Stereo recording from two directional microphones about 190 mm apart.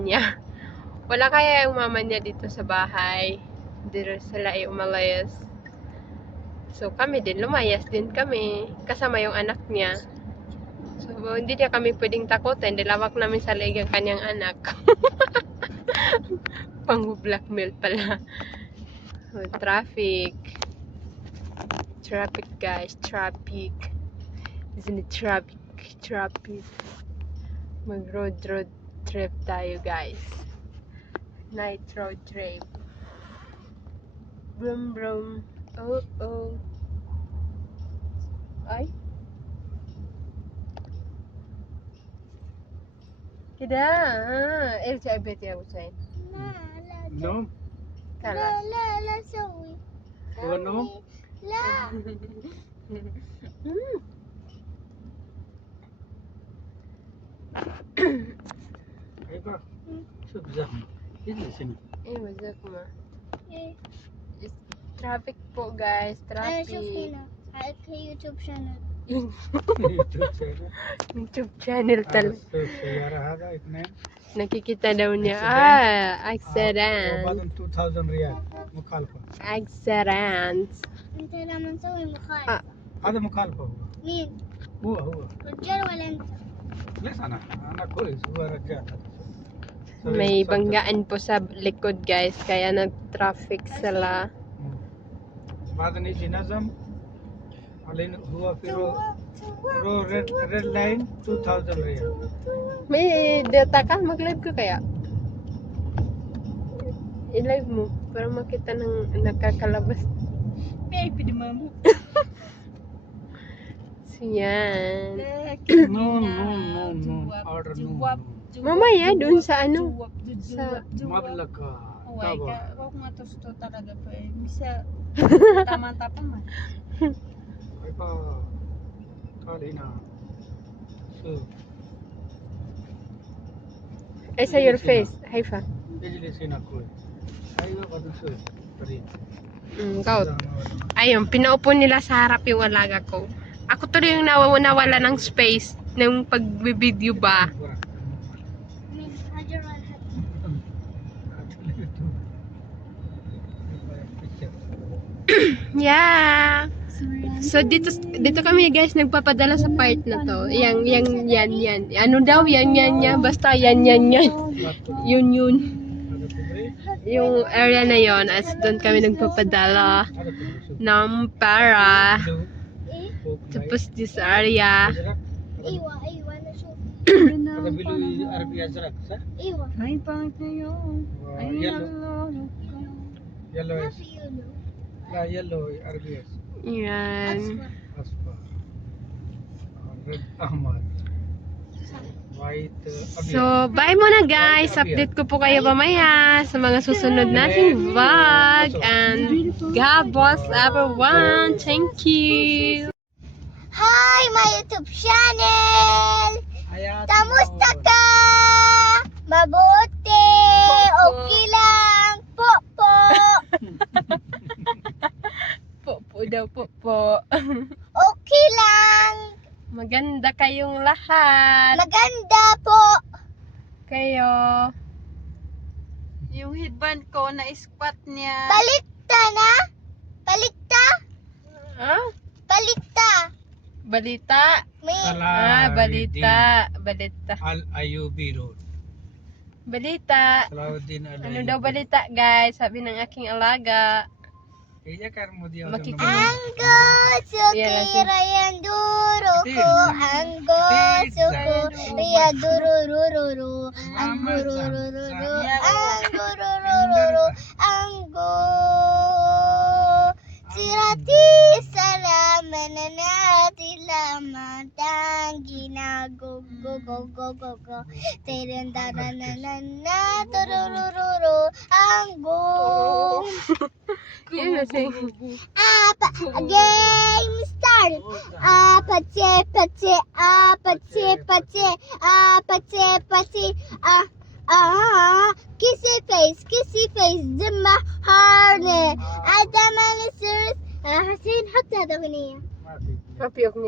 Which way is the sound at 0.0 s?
Centre (ahead or behind).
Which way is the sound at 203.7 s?
15° right (ahead or behind).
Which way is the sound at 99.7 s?
45° left (ahead or behind).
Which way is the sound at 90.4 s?
5° left (ahead or behind).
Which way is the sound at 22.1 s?
5° right (ahead or behind).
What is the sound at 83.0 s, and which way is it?
A man's voice, 45° left (ahead or behind).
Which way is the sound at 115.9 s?
45° left (ahead or behind).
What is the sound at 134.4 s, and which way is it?
A woman's voice, 10° left (ahead or behind).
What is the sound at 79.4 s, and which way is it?
Speech, 5° left (ahead or behind).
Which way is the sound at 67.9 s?
25° left (ahead or behind).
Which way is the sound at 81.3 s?
25° left (ahead or behind).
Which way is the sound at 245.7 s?
35° right (ahead or behind).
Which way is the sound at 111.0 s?
55° left (ahead or behind).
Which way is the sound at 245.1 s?
45° left (ahead or behind).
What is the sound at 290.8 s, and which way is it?
Speech, 40° left (ahead or behind).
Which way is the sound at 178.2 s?
50° left (ahead or behind).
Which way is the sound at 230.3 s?
20° right (ahead or behind).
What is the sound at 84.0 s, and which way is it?
A child's voice, 25° left (ahead or behind).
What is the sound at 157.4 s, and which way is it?
Speech, 5° right (ahead or behind).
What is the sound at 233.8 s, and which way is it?
Speech, 30° right (ahead or behind).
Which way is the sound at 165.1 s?
30° left (ahead or behind).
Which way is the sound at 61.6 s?
40° left (ahead or behind).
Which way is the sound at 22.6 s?
Centre (ahead or behind).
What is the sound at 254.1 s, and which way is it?
Speech, 40° left (ahead or behind).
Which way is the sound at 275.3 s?
25° left (ahead or behind).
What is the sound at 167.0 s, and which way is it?
Speech, 5° right (ahead or behind).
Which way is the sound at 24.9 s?
Centre (ahead or behind).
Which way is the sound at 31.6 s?
15° left (ahead or behind).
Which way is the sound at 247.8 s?
15° right (ahead or behind).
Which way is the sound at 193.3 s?
Centre (ahead or behind).